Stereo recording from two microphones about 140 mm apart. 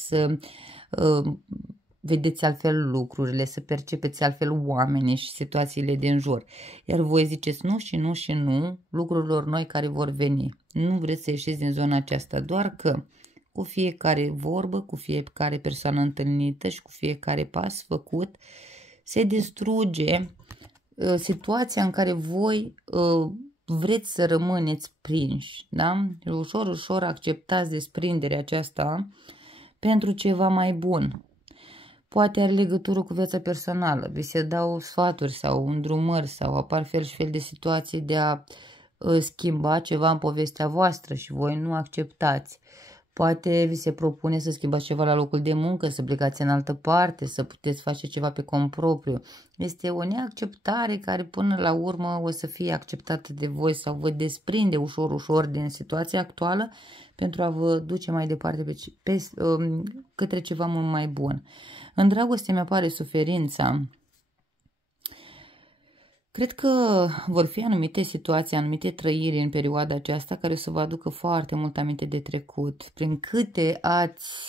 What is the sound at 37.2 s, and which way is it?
Speech, 40° right (ahead or behind).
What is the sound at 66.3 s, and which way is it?
Speech, 40° right (ahead or behind).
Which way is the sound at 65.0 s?
40° right (ahead or behind).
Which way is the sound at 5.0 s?
40° right (ahead or behind).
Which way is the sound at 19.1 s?
55° right (ahead or behind).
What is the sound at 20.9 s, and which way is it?
Speech, 35° right (ahead or behind).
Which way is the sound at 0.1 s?
40° right (ahead or behind).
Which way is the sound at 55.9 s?
30° right (ahead or behind).